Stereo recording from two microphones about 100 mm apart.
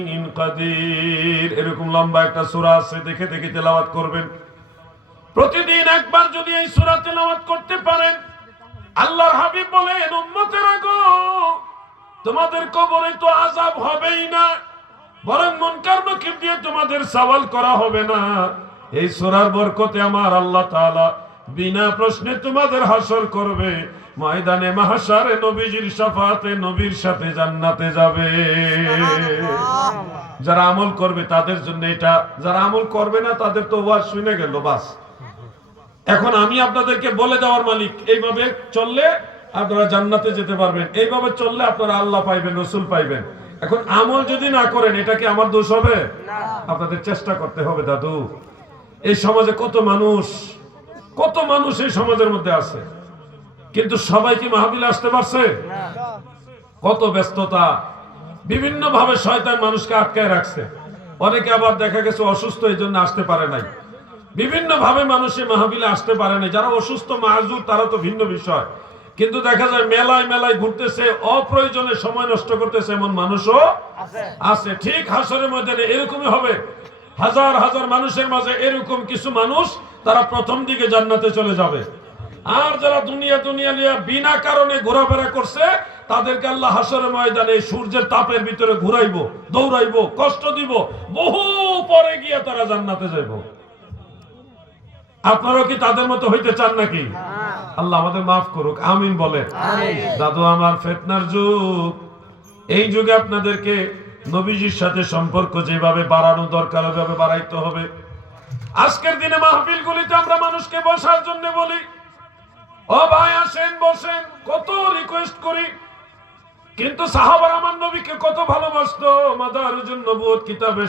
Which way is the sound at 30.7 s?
15° right (ahead or behind).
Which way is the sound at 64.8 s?
10° right (ahead or behind).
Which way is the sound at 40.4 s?
40° right (ahead or behind).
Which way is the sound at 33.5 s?
40° right (ahead or behind).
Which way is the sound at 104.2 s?
25° right (ahead or behind).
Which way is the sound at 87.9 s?
60° right (ahead or behind).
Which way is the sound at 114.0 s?
40° right (ahead or behind).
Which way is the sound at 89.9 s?
25° right (ahead or behind).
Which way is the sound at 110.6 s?
10° right (ahead or behind).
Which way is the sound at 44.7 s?
20° right (ahead or behind).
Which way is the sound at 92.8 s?
30° right (ahead or behind).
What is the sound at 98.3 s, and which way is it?
A man's voice, 10° right (ahead or behind).